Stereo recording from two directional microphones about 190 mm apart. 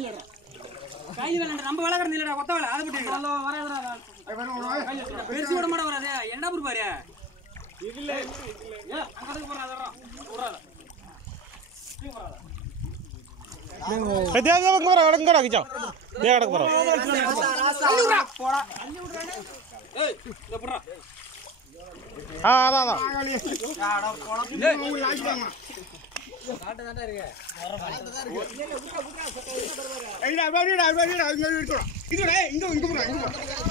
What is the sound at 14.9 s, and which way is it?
A man's voice, 30° right (ahead or behind).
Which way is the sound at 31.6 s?
45° left (ahead or behind).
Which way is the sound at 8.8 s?
15° right (ahead or behind).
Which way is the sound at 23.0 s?
30° left (ahead or behind).